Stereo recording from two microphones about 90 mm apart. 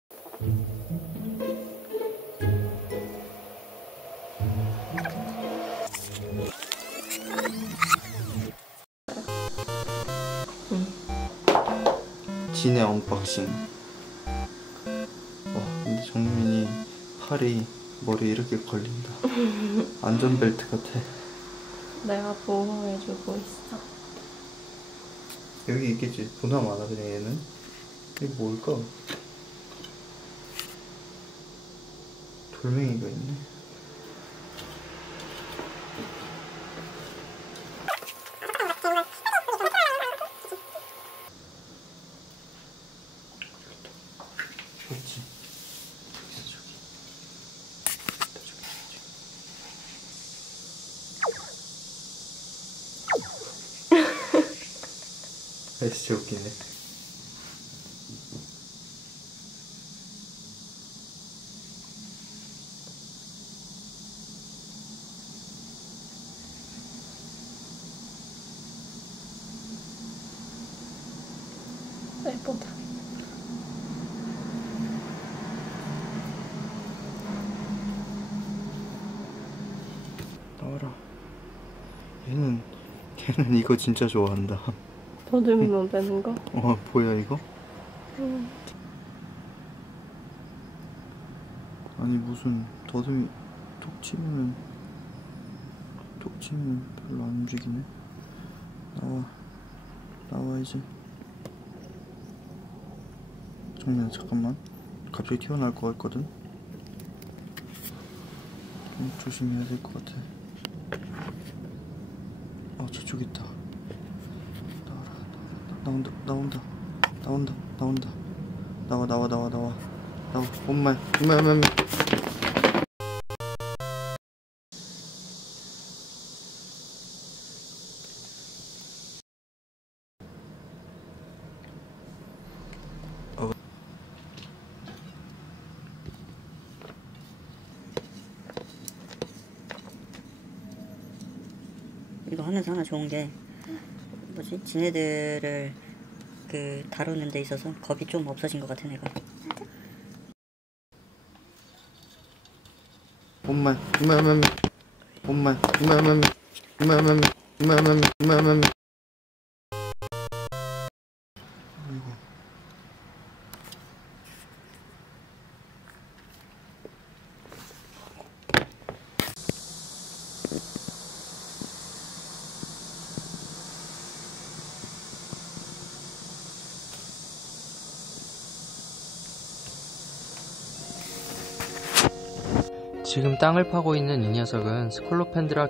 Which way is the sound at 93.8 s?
55° left (ahead or behind).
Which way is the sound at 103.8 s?
50° left (ahead or behind).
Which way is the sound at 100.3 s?
50° left (ahead or behind).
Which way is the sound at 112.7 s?
60° left (ahead or behind).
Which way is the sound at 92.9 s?
55° left (ahead or behind).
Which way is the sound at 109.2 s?
60° left (ahead or behind).